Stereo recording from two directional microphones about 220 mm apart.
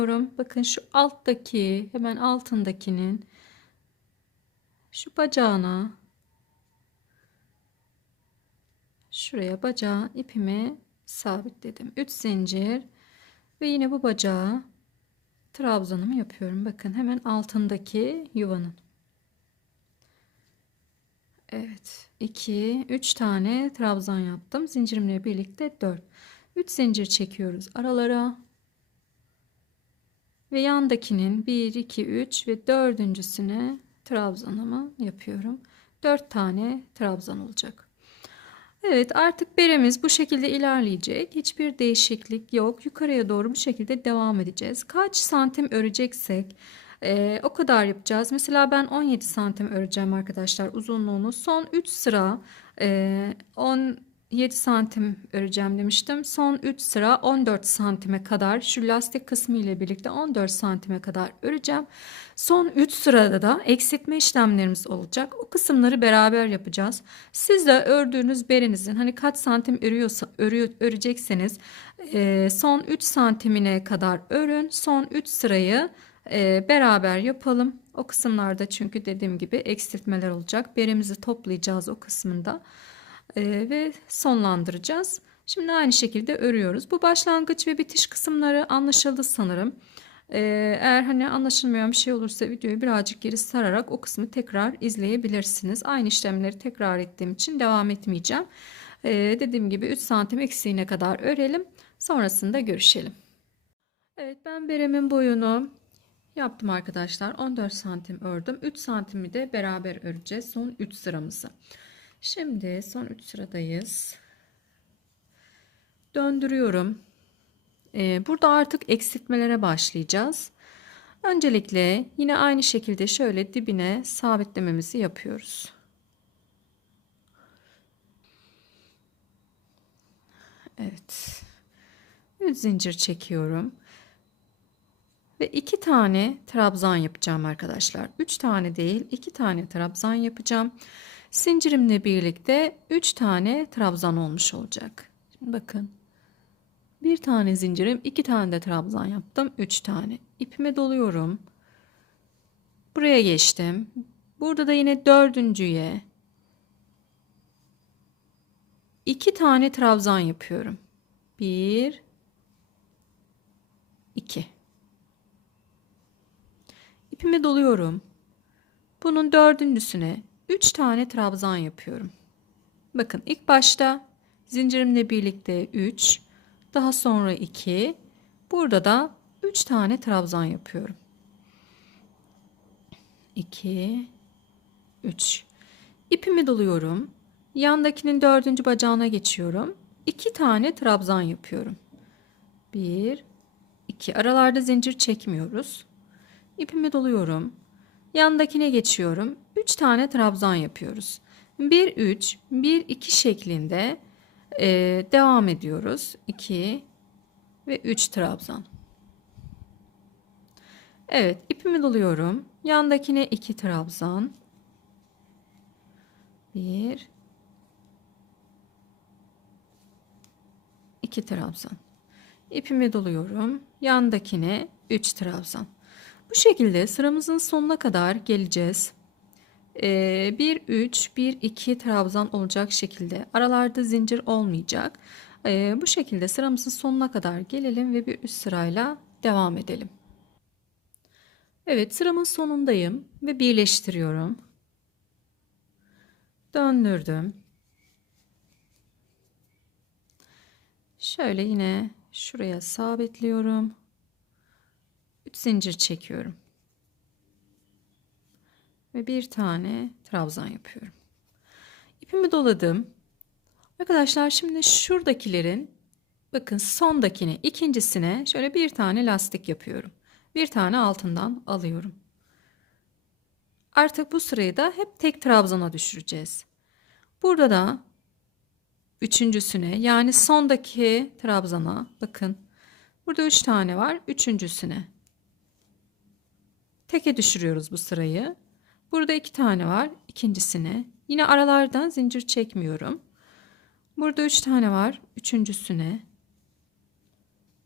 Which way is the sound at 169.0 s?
50° left (ahead or behind).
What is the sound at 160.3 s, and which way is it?
Speech, 50° left (ahead or behind).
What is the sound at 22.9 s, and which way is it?
A woman's voice, 50° left (ahead or behind).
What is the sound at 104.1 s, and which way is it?
Speech, 50° left (ahead or behind).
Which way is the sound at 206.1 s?
50° left (ahead or behind).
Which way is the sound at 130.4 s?
50° left (ahead or behind).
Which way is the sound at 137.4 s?
50° left (ahead or behind).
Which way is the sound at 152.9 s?
50° left (ahead or behind).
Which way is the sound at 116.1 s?
50° left (ahead or behind).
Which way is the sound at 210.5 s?
50° left (ahead or behind).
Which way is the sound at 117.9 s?
50° left (ahead or behind).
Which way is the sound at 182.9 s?
50° left (ahead or behind).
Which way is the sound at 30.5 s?
50° left (ahead or behind).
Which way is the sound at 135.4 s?
50° left (ahead or behind).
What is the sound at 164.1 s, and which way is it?
Sneeze, 50° left (ahead or behind).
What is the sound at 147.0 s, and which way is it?
Speech, 45° left (ahead or behind).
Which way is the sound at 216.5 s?
50° left (ahead or behind).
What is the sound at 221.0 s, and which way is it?
A woman's voice, 50° left (ahead or behind).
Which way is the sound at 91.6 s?
50° left (ahead or behind).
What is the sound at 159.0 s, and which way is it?
Speech, 50° left (ahead or behind).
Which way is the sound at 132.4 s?
50° left (ahead or behind).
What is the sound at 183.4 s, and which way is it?
A woman's voice, 50° left (ahead or behind).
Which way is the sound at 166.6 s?
50° left (ahead or behind).